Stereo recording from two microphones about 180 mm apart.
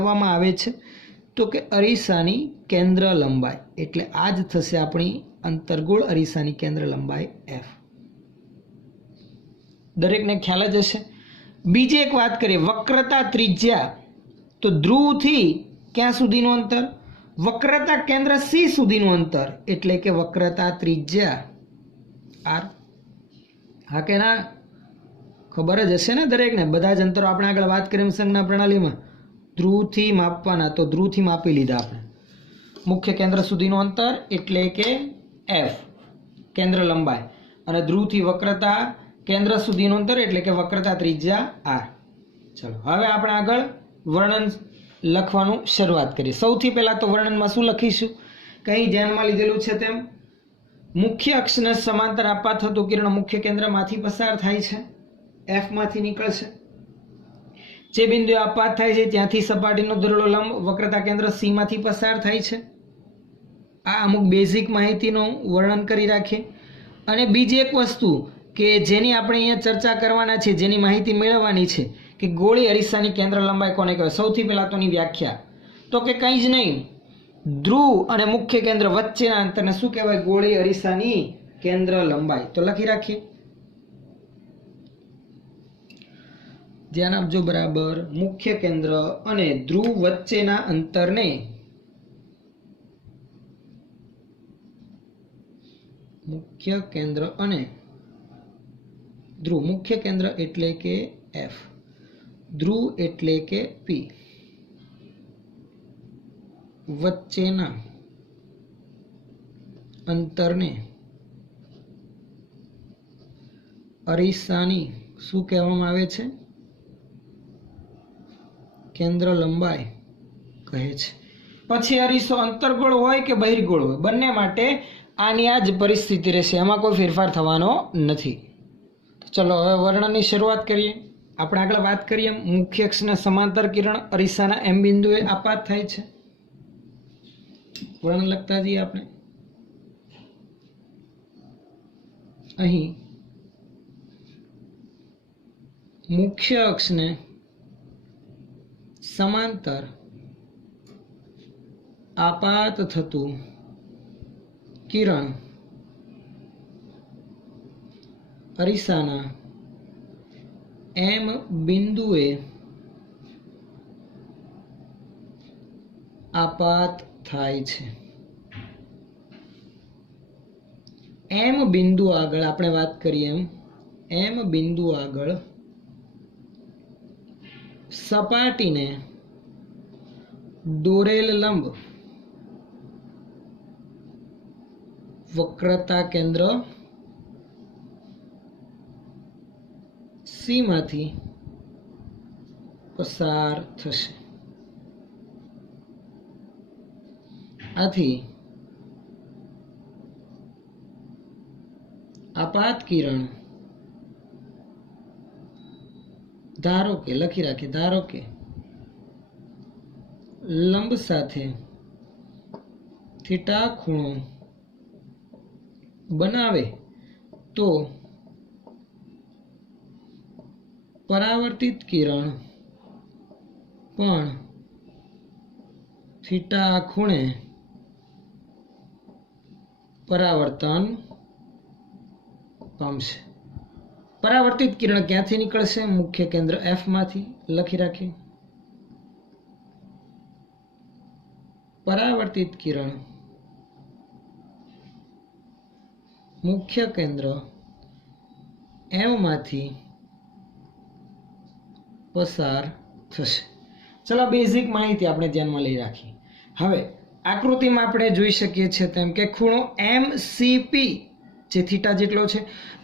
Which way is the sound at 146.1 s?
65° right (ahead or behind).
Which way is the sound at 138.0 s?
65° right (ahead or behind).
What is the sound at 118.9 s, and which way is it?
Speech, 65° right (ahead or behind).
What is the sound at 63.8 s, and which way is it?
Speech, 60° right (ahead or behind).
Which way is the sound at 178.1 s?
70° right (ahead or behind).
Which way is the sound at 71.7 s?
55° right (ahead or behind).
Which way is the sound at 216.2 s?
65° right (ahead or behind).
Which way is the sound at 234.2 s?
65° right (ahead or behind).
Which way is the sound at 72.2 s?
40° right (ahead or behind).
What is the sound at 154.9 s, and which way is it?
Speech, 70° right (ahead or behind).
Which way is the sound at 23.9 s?
50° right (ahead or behind).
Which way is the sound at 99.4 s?
70° right (ahead or behind).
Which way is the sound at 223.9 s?
65° right (ahead or behind).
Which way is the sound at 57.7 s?
35° right (ahead or behind).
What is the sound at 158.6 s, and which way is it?
Speech, 65° right (ahead or behind).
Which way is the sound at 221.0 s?
65° right (ahead or behind).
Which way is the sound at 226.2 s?
65° right (ahead or behind).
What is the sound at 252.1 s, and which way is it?
Speech, 65° right (ahead or behind).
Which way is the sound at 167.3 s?
65° right (ahead or behind).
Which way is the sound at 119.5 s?
70° right (ahead or behind).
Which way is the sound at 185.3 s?
65° right (ahead or behind).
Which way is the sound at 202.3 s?
65° right (ahead or behind).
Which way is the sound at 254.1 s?
40° right (ahead or behind).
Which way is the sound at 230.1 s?
65° right (ahead or behind).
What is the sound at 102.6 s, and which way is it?
Speech, 70° right (ahead or behind).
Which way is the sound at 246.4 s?
65° right (ahead or behind).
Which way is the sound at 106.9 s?
70° right (ahead or behind).